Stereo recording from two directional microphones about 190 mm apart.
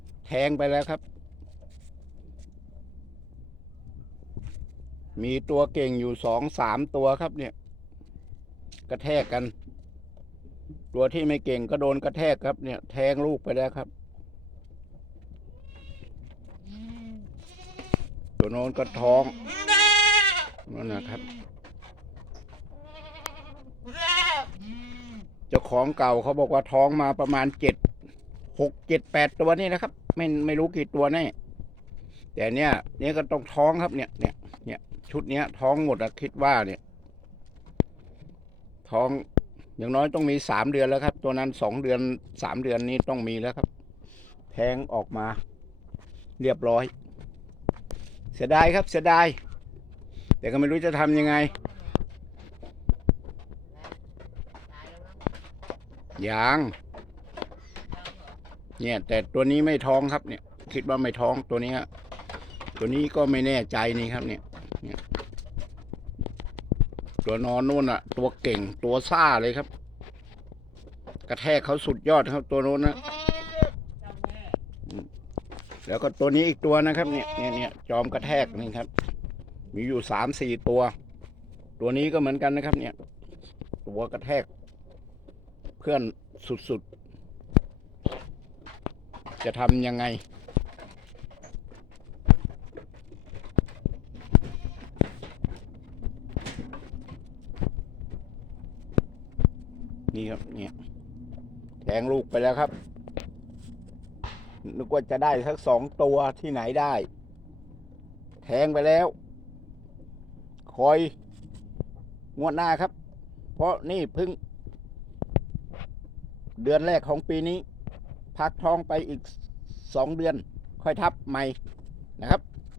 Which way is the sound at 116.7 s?
Centre (ahead or behind).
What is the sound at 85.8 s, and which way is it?
Speech, 10° right (ahead or behind).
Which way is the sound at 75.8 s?
20° left (ahead or behind).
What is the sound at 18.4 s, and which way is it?
Speech, 5° right (ahead or behind).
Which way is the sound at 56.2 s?
Centre (ahead or behind).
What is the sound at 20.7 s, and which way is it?
Speech, 5° right (ahead or behind).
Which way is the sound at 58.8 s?
Centre (ahead or behind).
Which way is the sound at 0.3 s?
Centre (ahead or behind).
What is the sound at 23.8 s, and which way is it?
Goat, 10° right (ahead or behind).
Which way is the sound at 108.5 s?
5° right (ahead or behind).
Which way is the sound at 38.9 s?
5° right (ahead or behind).